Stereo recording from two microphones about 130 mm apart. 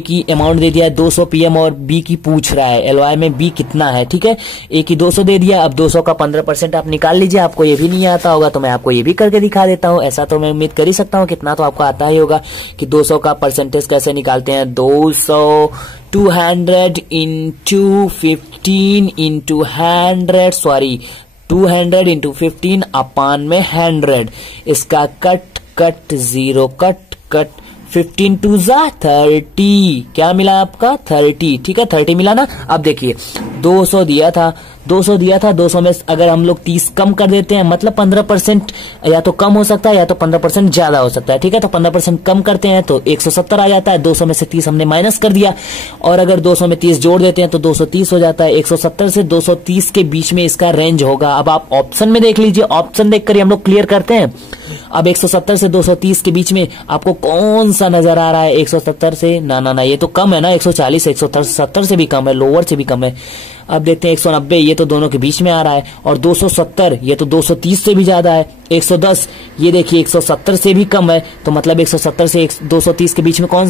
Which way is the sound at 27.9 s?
60° left (ahead or behind).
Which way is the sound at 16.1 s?
40° left (ahead or behind).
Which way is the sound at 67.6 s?
40° left (ahead or behind).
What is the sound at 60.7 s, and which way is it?
Speech, 55° left (ahead or behind).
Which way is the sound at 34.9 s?
55° left (ahead or behind).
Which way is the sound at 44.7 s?
50° left (ahead or behind).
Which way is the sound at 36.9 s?
50° left (ahead or behind).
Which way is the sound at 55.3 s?
55° left (ahead or behind).